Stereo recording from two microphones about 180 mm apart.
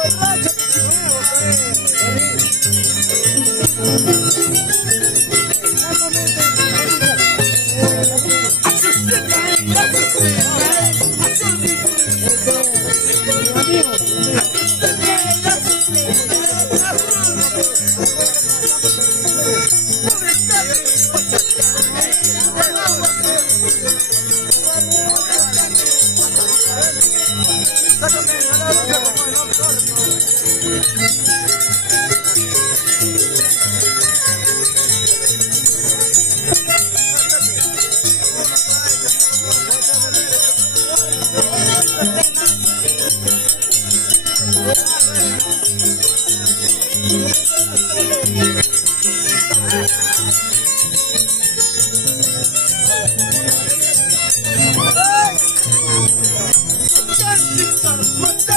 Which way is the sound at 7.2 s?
90° left.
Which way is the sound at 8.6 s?
10° right (ahead or behind).